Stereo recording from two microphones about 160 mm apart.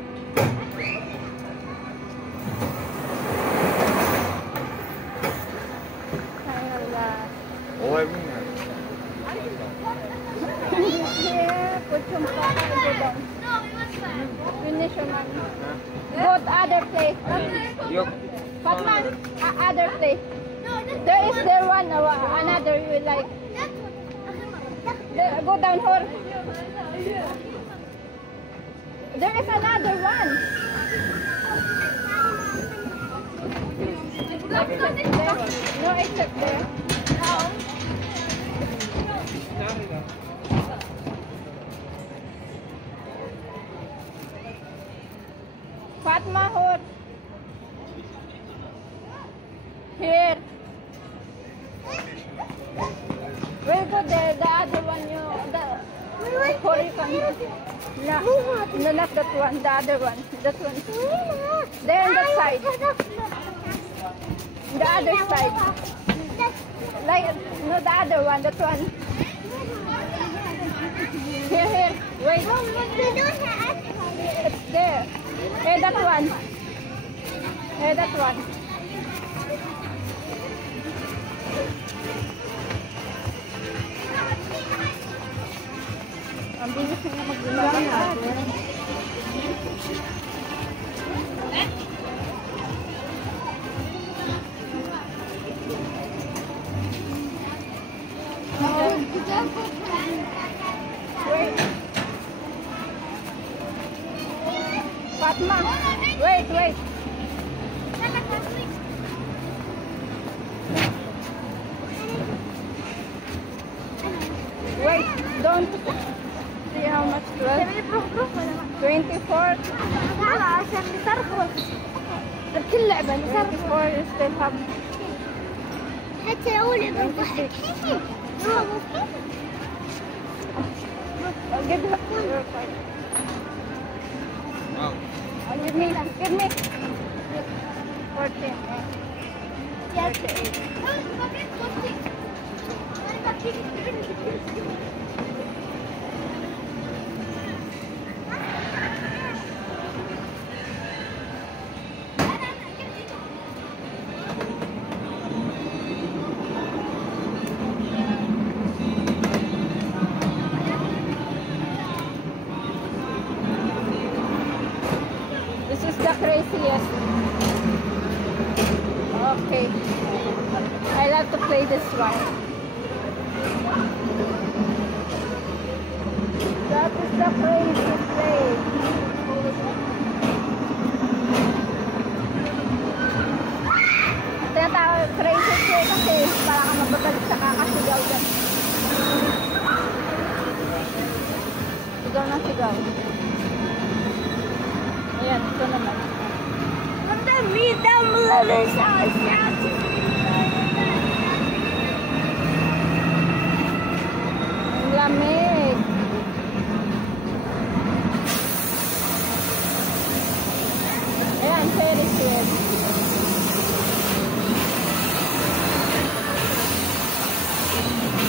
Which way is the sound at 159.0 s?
5° right (ahead or behind).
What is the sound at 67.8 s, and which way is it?
Speech, 25° right (ahead or behind).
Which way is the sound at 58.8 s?
25° right (ahead or behind).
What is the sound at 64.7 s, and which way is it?
Speech, 25° right (ahead or behind).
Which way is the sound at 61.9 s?
20° right (ahead or behind).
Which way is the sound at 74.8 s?
25° right (ahead or behind).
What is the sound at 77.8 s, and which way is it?
Speech, 25° right (ahead or behind).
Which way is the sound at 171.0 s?
20° right (ahead or behind).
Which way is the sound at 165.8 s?
25° right (ahead or behind).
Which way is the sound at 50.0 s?
30° right (ahead or behind).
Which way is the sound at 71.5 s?
25° right (ahead or behind).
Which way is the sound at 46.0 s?
35° right (ahead or behind).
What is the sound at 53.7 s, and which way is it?
Music, 30° right (ahead or behind).